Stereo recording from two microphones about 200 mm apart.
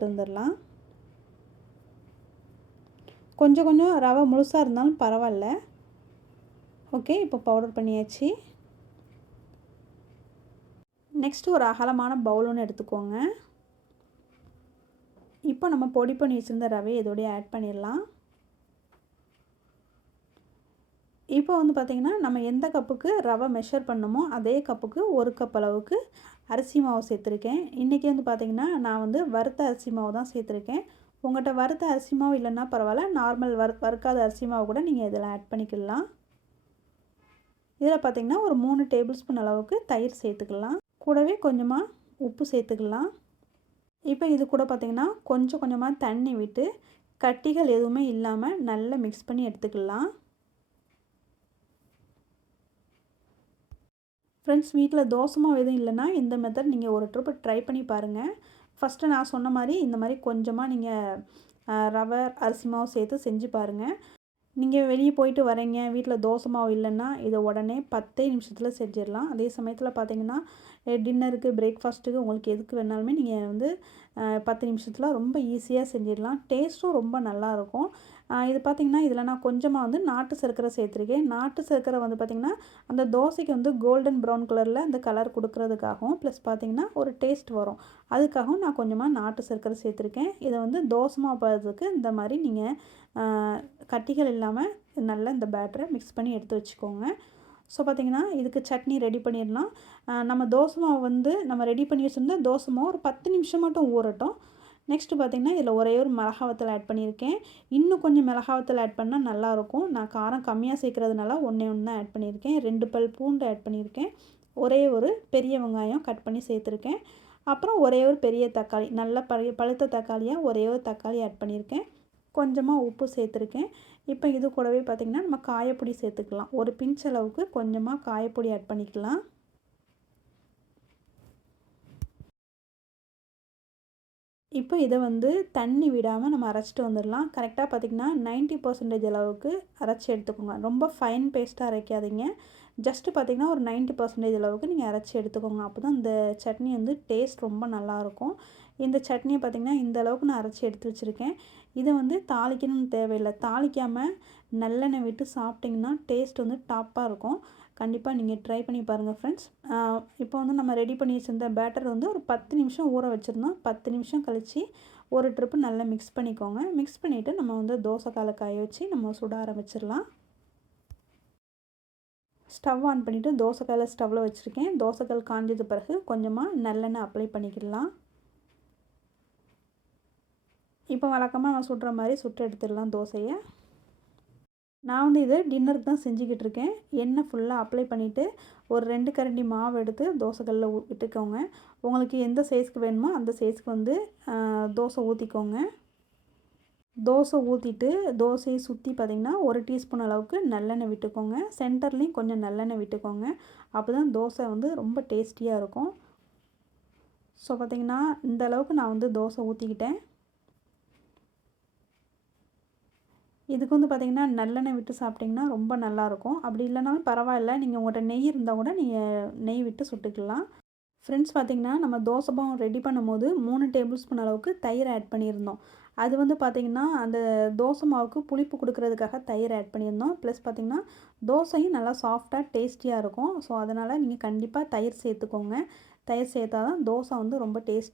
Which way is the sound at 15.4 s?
25° right (ahead or behind).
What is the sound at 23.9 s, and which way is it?
Speech, 25° right (ahead or behind).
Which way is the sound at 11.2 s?
30° right (ahead or behind).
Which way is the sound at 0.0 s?
30° right (ahead or behind).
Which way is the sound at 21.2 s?
30° right (ahead or behind).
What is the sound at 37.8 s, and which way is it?
Speech, 30° right (ahead or behind).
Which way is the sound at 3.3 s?
30° right (ahead or behind).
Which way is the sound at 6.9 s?
35° right (ahead or behind).